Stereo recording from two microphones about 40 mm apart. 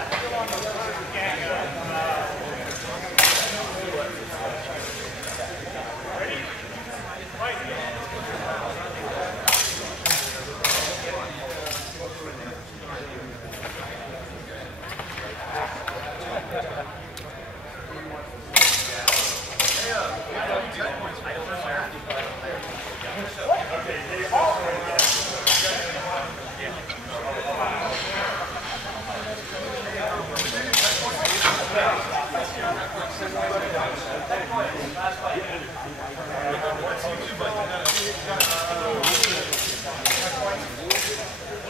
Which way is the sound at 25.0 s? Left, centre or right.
Left.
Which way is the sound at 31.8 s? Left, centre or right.
Centre.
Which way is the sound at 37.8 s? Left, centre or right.
Left.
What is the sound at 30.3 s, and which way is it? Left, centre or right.
Whip, left.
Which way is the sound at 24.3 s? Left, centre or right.
Centre.